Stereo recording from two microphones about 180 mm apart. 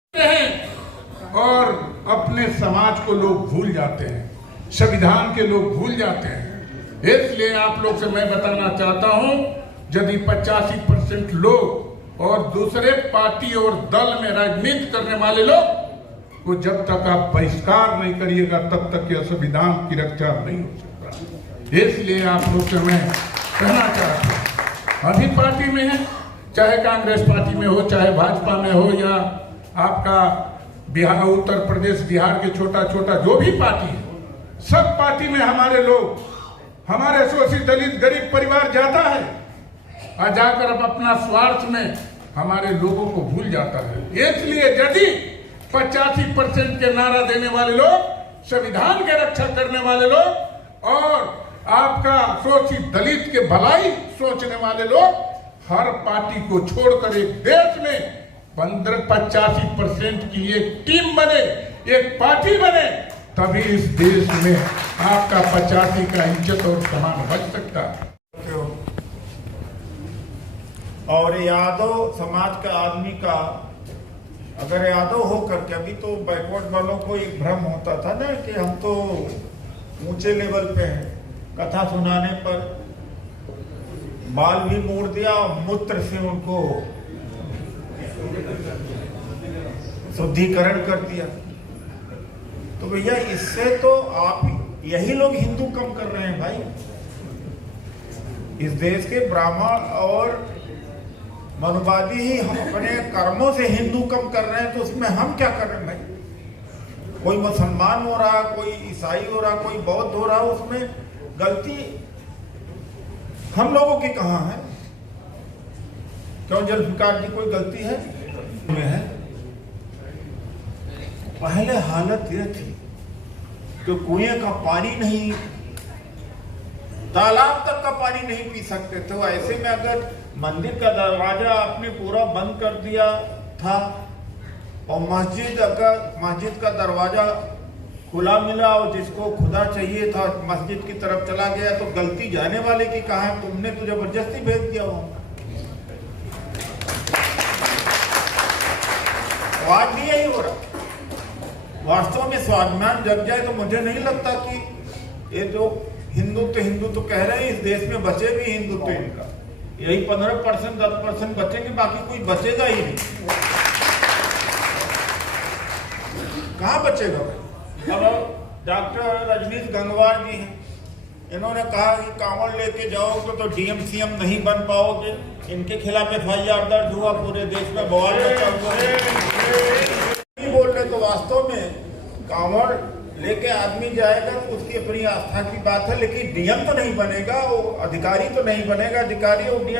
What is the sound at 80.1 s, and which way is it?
A man's voice, 55° right (ahead or behind).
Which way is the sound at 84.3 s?
55° right (ahead or behind).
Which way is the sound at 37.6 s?
60° right (ahead or behind).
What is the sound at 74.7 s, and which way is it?
A man's voice, 55° right (ahead or behind).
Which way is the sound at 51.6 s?
60° right (ahead or behind).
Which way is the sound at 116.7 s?
60° right (ahead or behind).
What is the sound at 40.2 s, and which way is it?
A man's voice, 60° right (ahead or behind).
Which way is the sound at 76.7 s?
55° right (ahead or behind).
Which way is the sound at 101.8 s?
55° right (ahead or behind).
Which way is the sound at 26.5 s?
60° right (ahead or behind).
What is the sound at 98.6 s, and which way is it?
A man's voice, 60° right (ahead or behind).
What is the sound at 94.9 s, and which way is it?
A man's voice, 55° right (ahead or behind).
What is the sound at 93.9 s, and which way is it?
A man's voice, 55° right (ahead or behind).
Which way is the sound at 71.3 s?
55° right (ahead or behind).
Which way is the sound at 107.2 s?
55° right (ahead or behind).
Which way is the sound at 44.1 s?
60° right (ahead or behind).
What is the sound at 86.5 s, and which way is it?
A man's voice, 55° right (ahead or behind).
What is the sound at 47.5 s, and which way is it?
A man's voice, 60° right (ahead or behind).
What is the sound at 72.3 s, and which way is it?
A man's voice, 55° right (ahead or behind).